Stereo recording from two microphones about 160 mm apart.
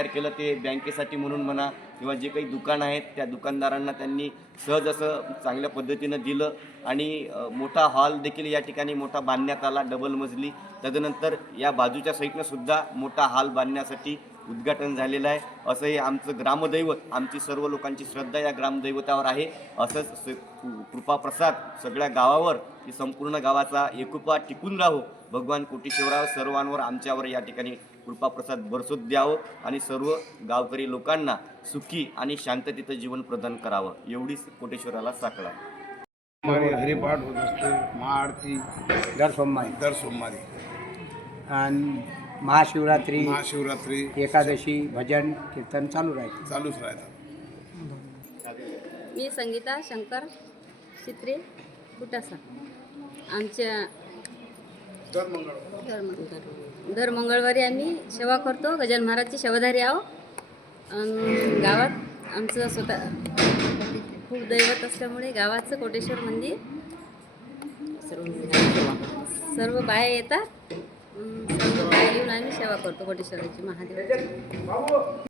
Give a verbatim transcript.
केलं ते बँकेसाठी म्हणून म्हणा किंवा जे काही दुकान आहेत त्या दुकानदारांना त्यांनी सहज असं चांगल्या पद्धतीनं दिलं आणि मोठा हॉल देखील या ठिकाणी मोठा बांधण्यात आला डबल मजली। तदनंतर या बाजूच्या साईडनं सुद्धा मोठा हॉल बांधण्यासाठी उद्घाटन झालेलं आहे। असं हे आमचं ग्रामदैवत, आमची सर्व लोकांची श्रद्धा या ग्रामदैवतावर आहे। असंच कृपा प्रसाद सगळ्या गावावर की संपूर्ण गावाचा एकोपा टिकून राहो, भगवान कोटीश्वराव सर्वांवर आमच्यावर या ठिकाणी कृपा प्रसाद बरसत द्यावं आणि सर्व गावकरी लोकांना सुखी आणि शांततेचं जीवन प्रदान करावं, एवढीच कोटेश्वराला साकडा। हमारे हरिपाठ होत असतो, महाआरती दर सोमवारी दर सोमवारी आणि महाशिवरात्री महाशिवरात्री एकादशी भजन कीर्तन चालू राहते चालूच राहतात। मी संगीता शंकर चित्रे कुटासा। आमच्या दर मंगळवारी दर मंगळवारी आम्ही सेवा करतो, गजानन महाराजची सेवाधारी आहो। गावात आमचं स्वतः खूप दैवत असल्यामुळे गावाचं कोटेश्वर मंदिर सर्व बाया येतात, सर्व बाया येऊन आम्ही सेवा करतो कोटेश्वराची महादेवाची।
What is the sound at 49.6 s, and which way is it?
A man's voice, 15° left (ahead or behind).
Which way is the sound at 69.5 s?
10° left (ahead or behind).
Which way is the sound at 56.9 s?
15° left (ahead or behind).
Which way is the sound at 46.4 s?
10° left (ahead or behind).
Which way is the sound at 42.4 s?
40° right (ahead or behind).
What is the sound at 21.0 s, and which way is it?
A man's voice, 5° left (ahead or behind).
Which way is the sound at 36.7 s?
Centre (ahead or behind).